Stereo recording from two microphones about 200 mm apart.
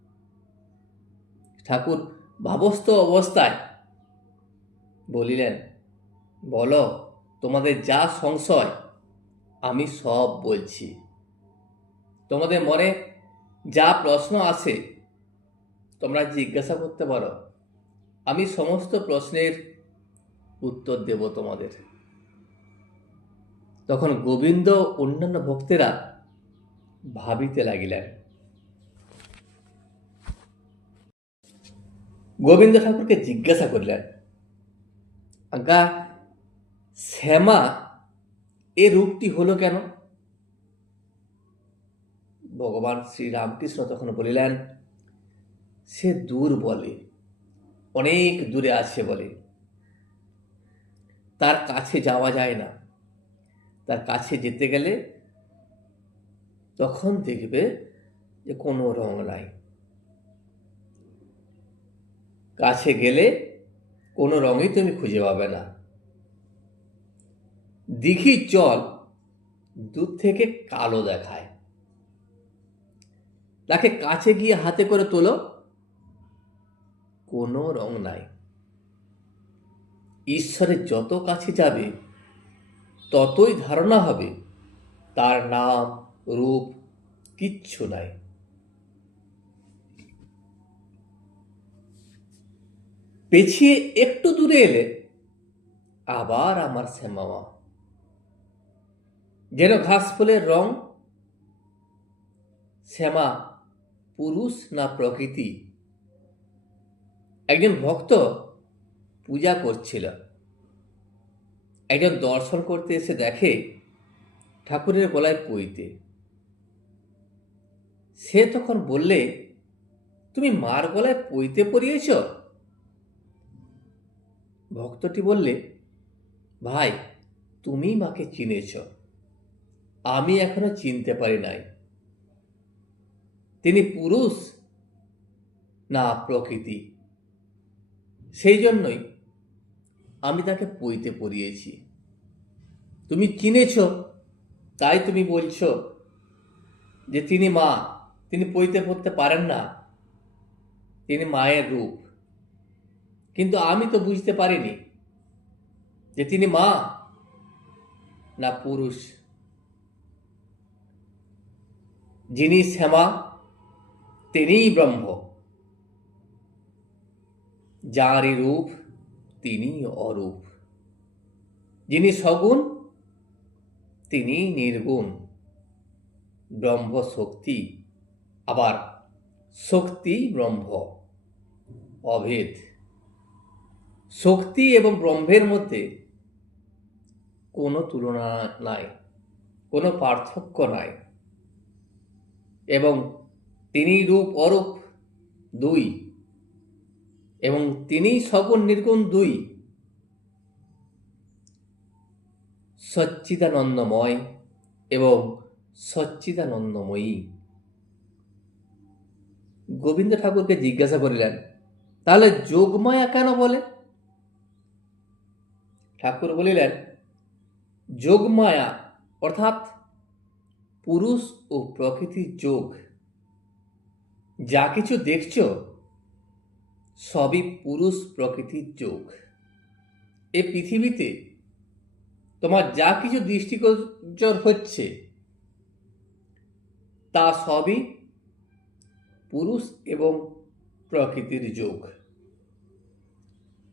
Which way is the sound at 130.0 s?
30° left (ahead or behind).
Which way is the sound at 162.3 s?
35° left (ahead or behind).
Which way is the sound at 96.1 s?
30° left (ahead or behind).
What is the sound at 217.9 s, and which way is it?
Speech, 30° left (ahead or behind).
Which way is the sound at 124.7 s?
25° left (ahead or behind).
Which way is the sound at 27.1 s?
35° left (ahead or behind).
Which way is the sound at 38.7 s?
30° left (ahead or behind).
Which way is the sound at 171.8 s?
30° left (ahead or behind).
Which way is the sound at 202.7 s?
30° left (ahead or behind).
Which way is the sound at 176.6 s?
30° left (ahead or behind).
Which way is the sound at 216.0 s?
35° left (ahead or behind).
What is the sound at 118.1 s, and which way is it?
Speech, 30° left (ahead or behind).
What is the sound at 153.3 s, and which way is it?
Speech, 30° left (ahead or behind).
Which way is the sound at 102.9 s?
30° left (ahead or behind).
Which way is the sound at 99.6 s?
30° left (ahead or behind).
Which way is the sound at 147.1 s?
30° left (ahead or behind).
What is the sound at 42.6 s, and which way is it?
Speech, 30° left (ahead or behind).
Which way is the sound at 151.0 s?
35° left (ahead or behind).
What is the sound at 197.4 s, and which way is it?
Speech, 30° left (ahead or behind).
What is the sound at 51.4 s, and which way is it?
Speech, 25° left (ahead or behind).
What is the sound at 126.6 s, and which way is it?
Speech, 30° left (ahead or behind).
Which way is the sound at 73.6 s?
30° left (ahead or behind).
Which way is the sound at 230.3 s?
30° left (ahead or behind).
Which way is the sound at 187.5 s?
25° left (ahead or behind).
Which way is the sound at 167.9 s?
30° left (ahead or behind).